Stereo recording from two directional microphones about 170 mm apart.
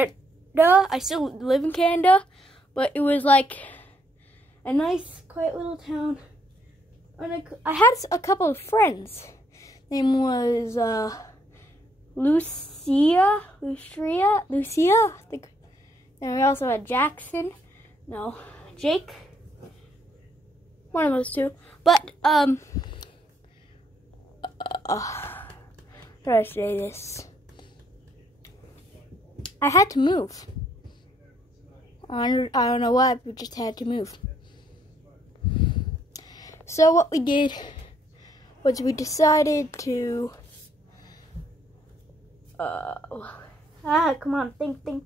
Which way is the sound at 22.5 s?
20° left (ahead or behind).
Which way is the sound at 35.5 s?
25° left (ahead or behind).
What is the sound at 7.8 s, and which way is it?
A woman's voice, 20° left (ahead or behind).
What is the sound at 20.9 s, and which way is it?
A woman's voice, 10° left (ahead or behind).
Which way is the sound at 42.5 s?
10° left (ahead or behind).